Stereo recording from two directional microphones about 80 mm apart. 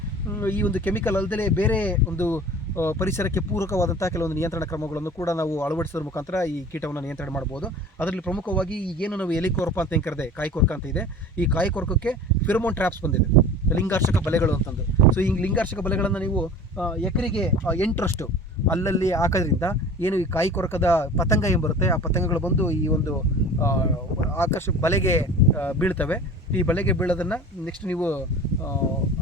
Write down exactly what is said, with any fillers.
ಈ ಒಂದು ಕೆಮಿಕಲ್ ಅಲ್ಲದೆ ಬೇರೆ ಒಂದು ಪರಿಸರಕ್ಕೆ ಪೂರಕವಾದಂಥ ಕೆಲವೊಂದು ನಿಯಂತ್ರಣ ಕ್ರಮಗಳನ್ನು ಕೂಡ ನಾವು ಅಳವಡಿಸೋದ್ರ ಮುಖಾಂತರ ಈ ಕೀಟವನ್ನು ನಿಯಂತ್ರಣ ಮಾಡ್ಬೋದು. ಅದರಲ್ಲಿ ಪ್ರಮುಖವಾಗಿ ಏನು ನಾವು ಎಲಿಕೊರಪ ಅಂತ ಹೆಂಗೆ ಕರೆದೆ, ಕಾಯಿಕೊರಕ ಅಂತ ಇದೆ. ಈ ಕಾಯಿಕೊರಕಕ್ಕೆ ಫಿರಮೋನ್ ಟ್ರ್ಯಾಪ್ಸ್ ಬಂದಿದೆ, ಲಿಂಗಾರ್ಷಕ ಬಲೆಗಳು ಅಂತಂದು. ಸೊ ಈ ಲಿಂಗಾರ್ಷಕ ಬಲೆಗಳನ್ನು ನೀವು ಎಕರೆಗೆ ಎಂಟರಷ್ಟು ಅಲ್ಲಲ್ಲಿ ಹಾಕೋದ್ರಿಂದ ಏನು ಈ ಕಾಯಿಕೊರಕದ ಪತಂಗ ಏನು ಬರುತ್ತೆ, ಆ ಪತಂಗಗಳು ಬಂದು ಈ ಒಂದು ಆಕರ್ಷಕ ಬಲೆಗೆ ಬೀಳ್ತವೆ. ಈ ಬಲೆಗೆ ಬೀಳೋದನ್ನು ನೆಕ್ಸ್ಟ್ ನೀವು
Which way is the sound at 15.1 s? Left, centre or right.
Left.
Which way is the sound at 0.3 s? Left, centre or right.
Left.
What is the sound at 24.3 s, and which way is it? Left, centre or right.
Speech, left.